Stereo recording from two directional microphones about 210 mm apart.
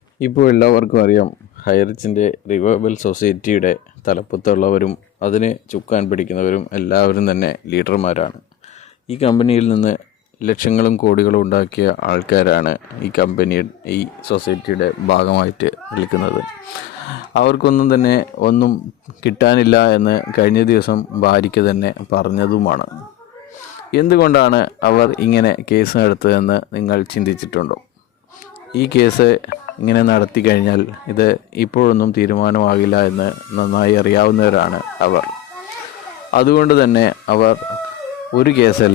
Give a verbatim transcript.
ഇപ്പോൾ എല്ലാവർക്കും അറിയാം, ഹൈറിച്ചിൻ്റെ റിവൈവൽ സൊസൈറ്റിയുടെ തലപ്പത്തുള്ളവരും അതിനെ ചുക്കാൻ പിടിക്കുന്നവരും എല്ലാവരും തന്നെ ലീഡർമാരാണ്. ഈ കമ്പനിയിൽ നിന്ന് ലക്ഷങ്ങളും കോടികളും ഉണ്ടാക്കിയ ആൾക്കാരാണ് ഈ കമ്പനി ഈ സൊസൈറ്റിയുടെ ഭാഗമായിട്ട് നിൽക്കുന്നത്. അവർക്കൊന്നും തന്നെ ഒന്നും കിട്ടാനില്ല എന്ന് കഴിഞ്ഞ ദിവസം ഭാര്യയ്ക്ക് തന്നെ പറഞ്ഞതുമാണ്. എന്തുകൊണ്ടാണ് അവർ ഇങ്ങനെ കേസ് നടത്തുന്നതെന്ന് നിങ്ങൾ ചിന്തിച്ചിട്ടുണ്ടോ? ഈ കേസ് ഇങ്ങനെ നടത്തി കഴിഞ്ഞാൽ ഇത് ഇപ്പോഴൊന്നും തീരുമാനമാകില്ല എന്ന് നന്നായി അറിയാവുന്നവരാണ് അവർ. അതുകൊണ്ട് തന്നെ അവർ ഒരു കേസല്ല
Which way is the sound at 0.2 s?
40° left (ahead or behind).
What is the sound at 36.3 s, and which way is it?
Speech, 50° left (ahead or behind).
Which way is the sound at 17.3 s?
55° left (ahead or behind).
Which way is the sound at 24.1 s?
45° left (ahead or behind).